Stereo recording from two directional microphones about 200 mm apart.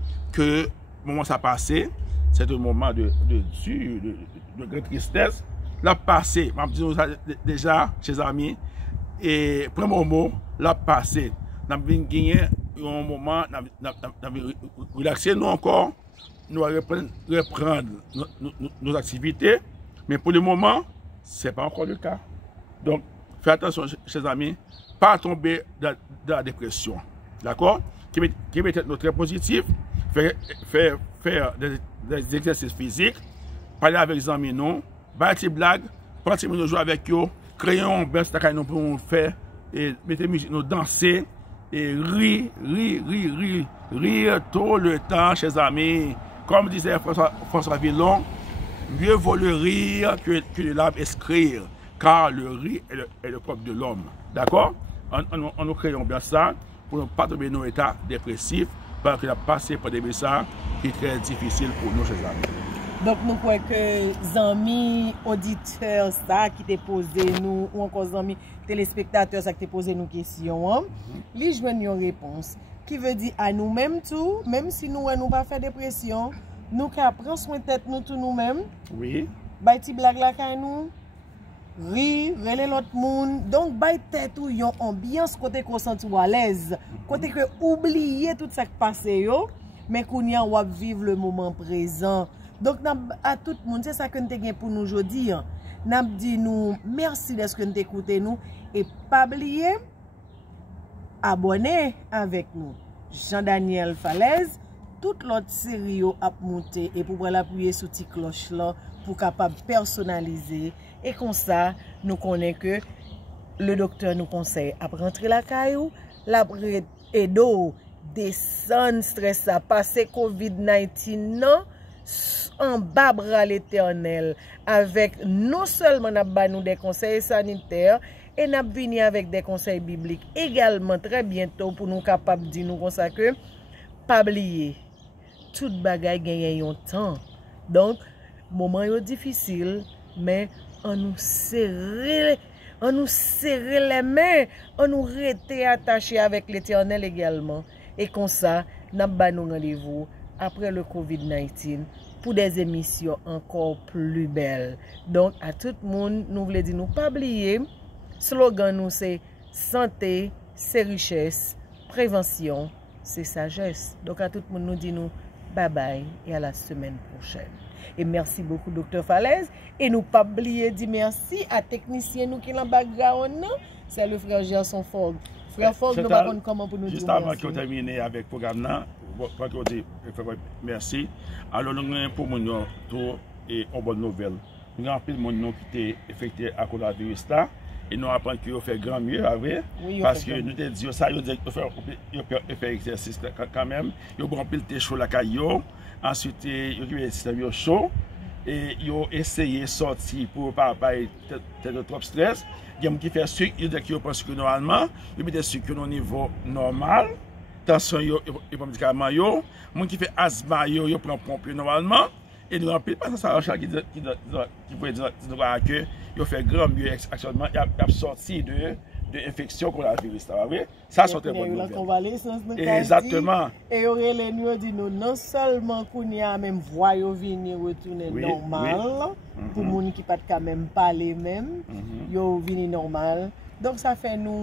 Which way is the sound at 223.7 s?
20° right (ahead or behind).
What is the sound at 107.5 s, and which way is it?
Speech, 65° right (ahead or behind).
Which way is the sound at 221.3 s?
20° right (ahead or behind).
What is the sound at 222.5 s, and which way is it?
Speech, centre (ahead or behind).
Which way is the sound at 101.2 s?
15° right (ahead or behind).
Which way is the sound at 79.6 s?
15° right (ahead or behind).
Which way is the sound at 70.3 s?
15° right (ahead or behind).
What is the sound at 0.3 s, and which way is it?
A man's voice, centre (ahead or behind).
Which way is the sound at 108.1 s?
10° right (ahead or behind).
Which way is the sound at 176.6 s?
Centre (ahead or behind).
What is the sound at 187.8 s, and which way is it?
Speech, 5° left (ahead or behind).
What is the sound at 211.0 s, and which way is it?
Speech, centre (ahead or behind).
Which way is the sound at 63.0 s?
30° right (ahead or behind).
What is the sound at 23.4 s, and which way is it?
Speech, 5° right (ahead or behind).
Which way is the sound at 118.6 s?
10° right (ahead or behind).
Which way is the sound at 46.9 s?
5° right (ahead or behind).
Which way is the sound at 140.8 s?
5° right (ahead or behind).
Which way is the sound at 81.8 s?
15° right (ahead or behind).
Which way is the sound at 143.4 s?
Centre (ahead or behind).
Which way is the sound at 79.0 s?
5° left (ahead or behind).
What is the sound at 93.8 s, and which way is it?
Speech, 15° right (ahead or behind).